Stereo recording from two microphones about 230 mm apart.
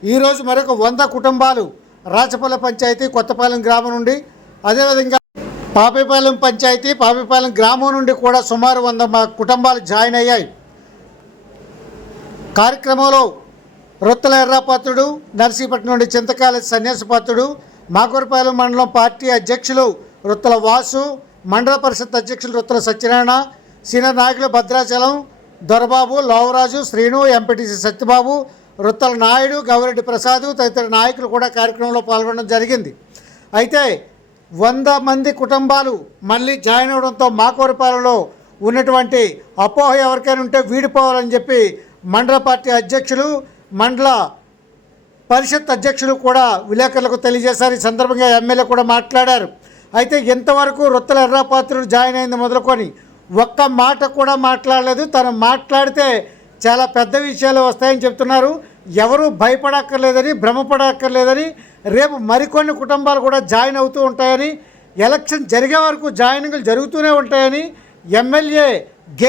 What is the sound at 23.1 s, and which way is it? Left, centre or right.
A man's voice, centre.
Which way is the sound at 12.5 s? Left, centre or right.
Centre.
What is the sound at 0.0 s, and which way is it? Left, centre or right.
Speech, left.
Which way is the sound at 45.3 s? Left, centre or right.
Centre.